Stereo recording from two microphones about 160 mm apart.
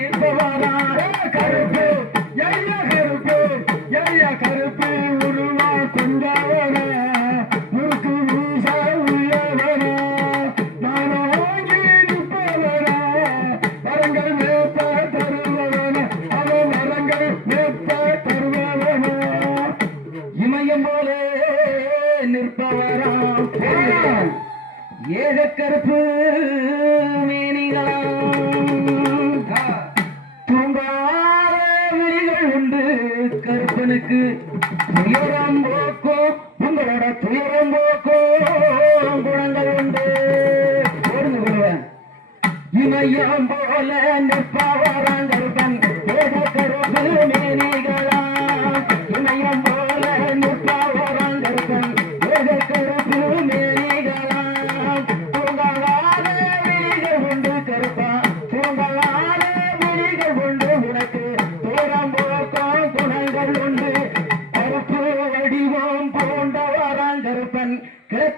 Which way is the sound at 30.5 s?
70° right (ahead or behind).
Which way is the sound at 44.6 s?
60° right (ahead or behind).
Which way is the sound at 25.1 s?
70° right (ahead or behind).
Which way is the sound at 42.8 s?
65° right (ahead or behind).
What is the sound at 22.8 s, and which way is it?
Music, 70° right (ahead or behind).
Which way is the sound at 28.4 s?
65° right (ahead or behind).